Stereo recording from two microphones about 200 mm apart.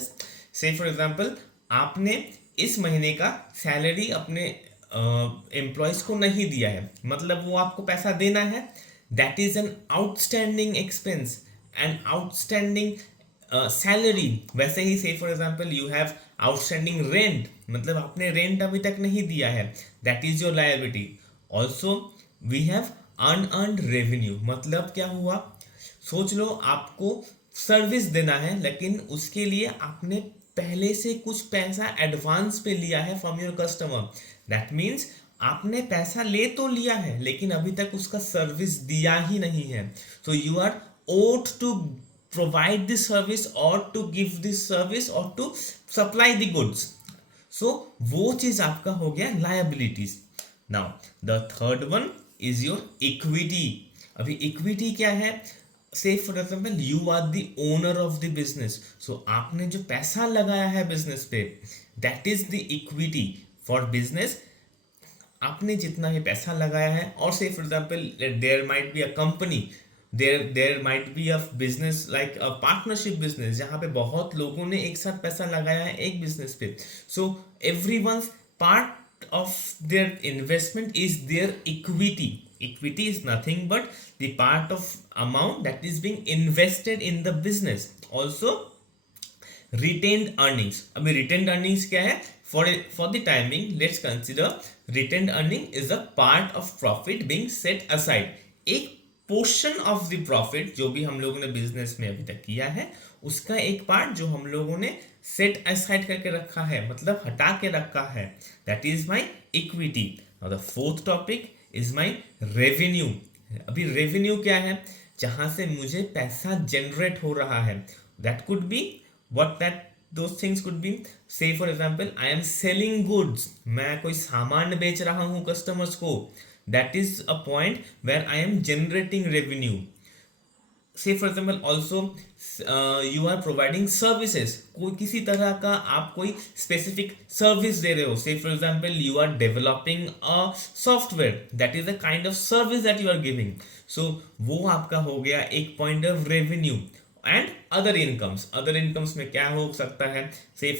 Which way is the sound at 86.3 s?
60° left (ahead or behind).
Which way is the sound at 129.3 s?
55° left (ahead or behind).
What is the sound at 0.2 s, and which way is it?
Speech, 60° left (ahead or behind).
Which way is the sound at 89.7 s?
60° left (ahead or behind).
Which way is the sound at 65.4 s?
60° left (ahead or behind).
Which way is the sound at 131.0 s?
55° left (ahead or behind).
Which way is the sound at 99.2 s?
60° left (ahead or behind).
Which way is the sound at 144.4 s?
60° left (ahead or behind).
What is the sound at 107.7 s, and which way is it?
Speech, 60° left (ahead or behind).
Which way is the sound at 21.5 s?
60° left (ahead or behind).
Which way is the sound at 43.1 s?
55° left (ahead or behind).